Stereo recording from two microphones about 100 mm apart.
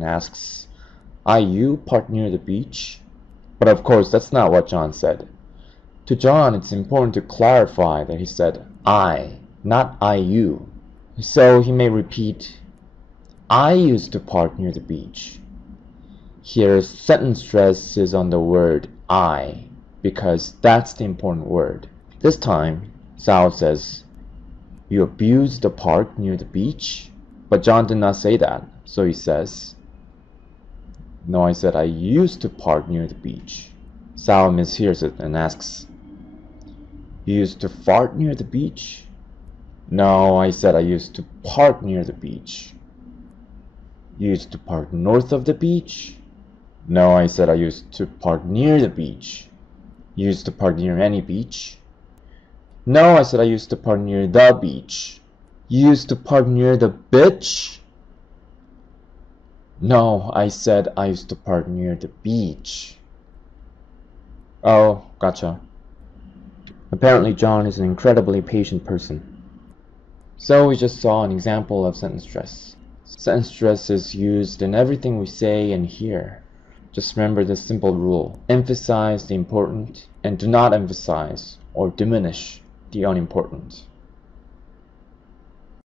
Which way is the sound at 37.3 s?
5° left (ahead or behind).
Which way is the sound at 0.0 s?
10° left (ahead or behind).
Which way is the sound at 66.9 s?
25° left (ahead or behind).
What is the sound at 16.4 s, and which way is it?
Speech, 10° left (ahead or behind).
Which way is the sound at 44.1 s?
Centre (ahead or behind).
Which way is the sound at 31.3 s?
5° left (ahead or behind).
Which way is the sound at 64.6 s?
5° left (ahead or behind).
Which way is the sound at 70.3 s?
10° left (ahead or behind).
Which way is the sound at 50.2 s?
Centre (ahead or behind).